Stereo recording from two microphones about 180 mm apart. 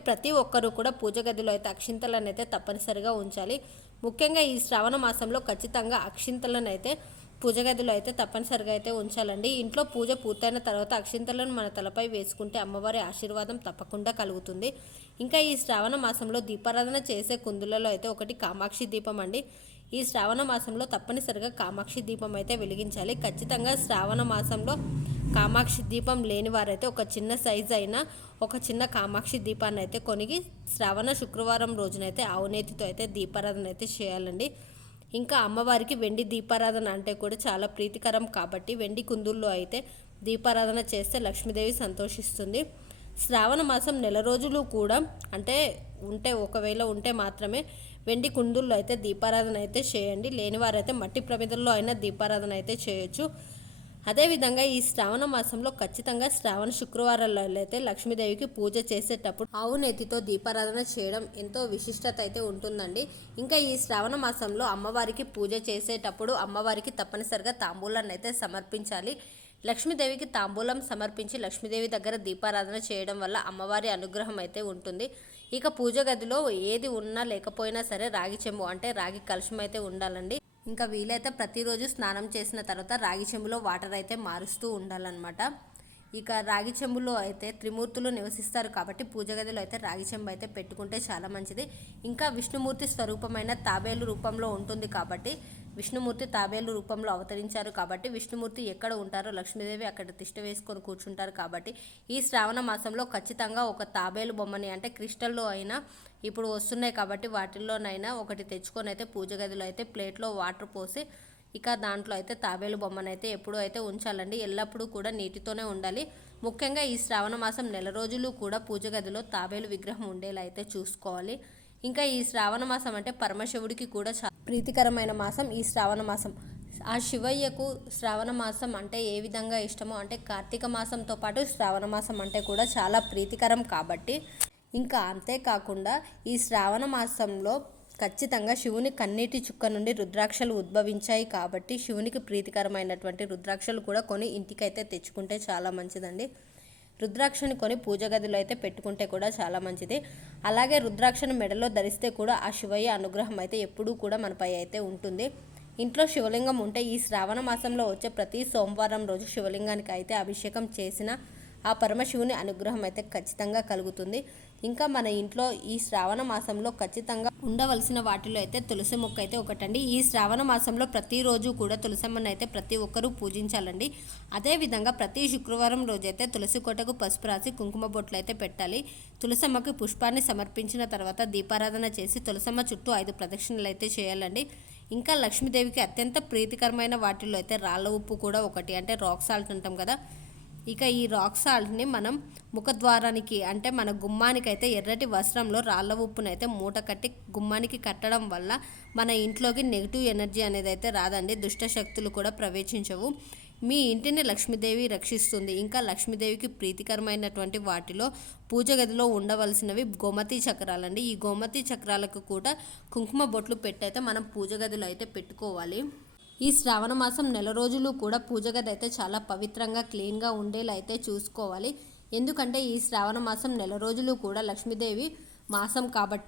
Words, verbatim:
ప్రతి ఒక్కరూ కూడా పూజ గదిలో అయితే అక్షింతలను అయితే తప్పనిసరిగా ఉంచాలి. ముఖ్యంగా ఈ శ్రావణ మాసంలో ఖచ్చితంగా అక్షింతలను అయితే పూజ గదిలో అయితే తప్పనిసరిగా అయితే ఉంచాలండి. ఇంట్లో పూజ పూర్తయిన తర్వాత అక్షింతలను మన తలపై వేసుకుంటే అమ్మవారి ఆశీర్వాదం తప్పకుండా కలుగుతుంది. ఇంకా ఈ శ్రావణ మాసంలో దీపారాధన చేసే కుందులలో అయితే ఒకటి కామాక్షి దీపం అండి. ఈ శ్రావణ మాసంలో తప్పనిసరిగా కామాక్షి దీపం అయితే వెలిగించాలి. ఖచ్చితంగా శ్రావణ మాసంలో కామాక్షి దీపం లేని వారైతే ఒక చిన్న సైజు అయినా ఒక చిన్న కామాక్షి దీపాన్ని అయితే కొనిగి శ్రావణ శుక్రవారం రోజునైతే ఆవునేతితో అయితే దీపారాధన అయితే చేయాలండి. ఇంకా అమ్మవారికి వెండి దీపారాధన అంటే కూడా చాలా ప్రీతికరం కాబట్టి వెండి కుందుల్లో అయితే దీపారాధన చేస్తే లక్ష్మీదేవి సంతోషిస్తుంది. శ్రావణ మాసం నెల రోజులు కూడా అంటే ఉంటే ఒకవేళ ఉంటే మాత్రమే వెండి కుందుల్లో అయితే దీపారాధన అయితే చేయండి. లేని వారైతే మట్టి ప్రమిదల్లో అయినా దీపారాధన అయితే చేయొచ్చు. అదేవిధంగా ఈ శ్రావణ మాసంలో ఖచ్చితంగా శ్రావణ శుక్రవారాల్లో అయితే లక్ష్మీదేవికి పూజ చేసేటప్పుడు ఆవు నేతితో దీపారాధన చేయడం ఎంతో విశిష్టత అయితే ఉంటుందండి. ఇంకా ఈ శ్రావణ మాసంలో అమ్మవారికి పూజ చేసేటప్పుడు అమ్మవారికి తప్పనిసరిగా తాంబూలాన్ని అయితే సమర్పించాలి. లక్ష్మీదేవికి తాంబూలం సమర్పించి లక్ష్మీదేవి దగ్గర దీపారాధన చేయడం వల్ల అమ్మవారి అనుగ్రహం అయితే ఉంటుంది. ఇక పూజ గదిలో ఏది ఉన్నా లేకపోయినా సరే రాగి చెంబు అంటే రాగి కలశం అయితే ఉండాలండి. ఇంకా వీలైతే ప్రతిరోజు స్నానం చేసిన తర్వాత రాగి చెంబులో వాటర్ అయితే మారుస్తూ ఉండాలన్నమాట. ఇక రాగి చెంబులో అయితే త్రిమూర్తులు నివసిస్తారు కాబట్టి పూజ గదిలో అయితే రాగి చెంబు అయితే పెట్టుకుంటే చాలా మంచిది. ఇంకా విష్ణుమూర్తి స్వరూపమైన తాబేలు రూపంలో ఉంటుంది కాబట్టి విష్ణుమూర్తి తాబేలు రూపంలో అవతరించారు కాబట్టి విష్ణుమూర్తి ఎక్కడ ఉంటారో లక్ష్మీదేవి అక్కడ తిష్ట వేసుకొని కూర్చుంటారు కాబట్టి ఈ శ్రావణ మాసంలో ఖచ్చితంగా ఒక తాబేలు బొమ్మని అంటే క్రిస్టల్లో అయినా ఇప్పుడు వస్తున్నాయి కాబట్టి వాటిల్లోనైనా ఒకటి తెచ్చుకొని అయితే పూజ గదిలో అయితే ప్లేట్లో వాటర్ పోసి ఇక దాంట్లో అయితే తాబేలు బొమ్మను అయితే ఎప్పుడూ అయితే ఉంచాలండి. ఎల్లప్పుడూ కూడా నీటితోనే ఉండాలి. ముఖ్యంగా ఈ శ్రావణ మాసం నెల రోజులు కూడా పూజ గదిలో తాబేలు విగ్రహం ఉండేలా అయితే చూసుకోవాలి. ఇంకా ఈ శ్రావణ మాసం అంటే పరమశివుడికి కూడా చాలా ప్రీతికరమైన మాసం ఈ శ్రావణ మాసం. ఆ శివయ్యకు శ్రావణ మాసం అంటే ఏ విధంగా ఇష్టమో అంటే కార్తీక మాసంతో పాటు శ్రావణ మాసం అంటే కూడా చాలా ప్రీతికరం కాబట్టి ఇంకా అంతేకాకుండా ఈ శ్రావణ మాసంలో ఖచ్చితంగా శివుని కన్నీటి చుక్క నుండి రుద్రాక్షలు ఉద్భవించాయి కాబట్టి శివునికి ప్రీతికరమైనటువంటి రుద్రాక్షలు కూడా కొని ఇంటికైతే తెచ్చుకుంటే చాలా మంచిదండి. రుద్రాక్షని కొని పూజ గదిలో అయితే పెట్టుకుంటే కూడా చాలా మంచిది. అలాగే రుద్రాక్షను మెడలో ధరిస్తే కూడా ఆ శివయ్య అనుగ్రహం అయితే ఎప్పుడూ కూడా మనపై అయితే ఉంటుంది. ఇంట్లో శివలింగం ఉంటే ఈ శ్రావణ మాసంలో వచ్చే ప్రతి సోమవారం రోజు శివలింగానికి అయితే అభిషేకం చేసిన ఆ పరమశివుని అనుగ్రహం అయితే ఖచ్చితంగా కలుగుతుంది. ఇంకా మన ఇంట్లో ఈ శ్రావణ మాసంలో ఖచ్చితంగా ఉండవలసిన వాటిలో అయితే తులసి మొక్క అయితే ఒకటండి. ఈ శ్రావణ మాసంలో ప్రతిరోజు కూడా తులసమ్మను అయితే ప్రతి ఒక్కరూ పూజించాలండి. అదేవిధంగా ప్రతి శుక్రవారం రోజైతే తులసి కోటకు పసుపు రాసి కుంకుమ బొట్లు అయితే పెట్టాలి. తులసమ్మకి పుష్పాన్ని సమర్పించిన తర్వాత దీపారాధన చేసి తులసమ్మ చుట్టూ ఐదు ప్రదక్షిణలు అయితే చేయాలండి. ఇంకా లక్ష్మీదేవికి అత్యంత ప్రీతికరమైన వాటిల్లో అయితే రాళ్ళ ఉప్పు కూడా ఒకటి అంటే రాక్ సాల్ట్ అంటాం కదా. ఇక ఈ రాక్ సాల్ట్ని మనం ముఖద్వారానికి అంటే మన గుమ్మానికి అయితే ఎర్రటి వస్త్రంలో రాళ్ళ ఉప్పునైతే మూట కట్టి గుమ్మానికి కట్టడం వల్ల మన ఇంట్లోకి నెగిటివ్ ఎనర్జీ అనేది అయితే రాదండి. దుష్ట శక్తులు కూడా ప్రవేశించవు. మీ ఇంటిని లక్ష్మీదేవి రక్షిస్తుంది. ఇంకా లక్ష్మీదేవికి ప్రీతికరమైనటువంటి వాటిలో పూజ గదిలో ఉండవలసినవి గోమతి చక్రాలండి. ఈ గోమతి చక్రాలకు కూడా కుంకుమ బొట్లు పెట్టయితే మనం పూజ గదిలో అయితే పెట్టుకోవాలి. ఈ శ్రావణ మాసం నెల రోజులు కూడా పూజ గది అయితే చాలా పవిత్రంగా క్లీన్గా ఉండేలా అయితే చూసుకోవాలి. ఎందుకంటే ఈ శ్రావణ మాసం నెల రోజులు కూడా లక్ష్మీదేవి మాసం కాబట్టి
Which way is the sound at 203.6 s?
50° left (ahead or behind).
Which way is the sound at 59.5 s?
20° left (ahead or behind).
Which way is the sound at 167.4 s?
35° left (ahead or behind).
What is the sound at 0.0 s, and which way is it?
A woman's voice, 35° left (ahead or behind).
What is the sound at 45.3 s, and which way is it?
A woman's voice, 35° left (ahead or behind).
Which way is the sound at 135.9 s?
15° left (ahead or behind).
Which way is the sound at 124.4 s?
20° left (ahead or behind).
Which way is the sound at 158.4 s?
10° left (ahead or behind).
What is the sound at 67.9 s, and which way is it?
A woman's voice, 15° left (ahead or behind).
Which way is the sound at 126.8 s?
Centre (ahead or behind).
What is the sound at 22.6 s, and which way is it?
A woman's voice, 35° left (ahead or behind).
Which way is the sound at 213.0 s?
40° left (ahead or behind).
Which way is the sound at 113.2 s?
5° left (ahead or behind).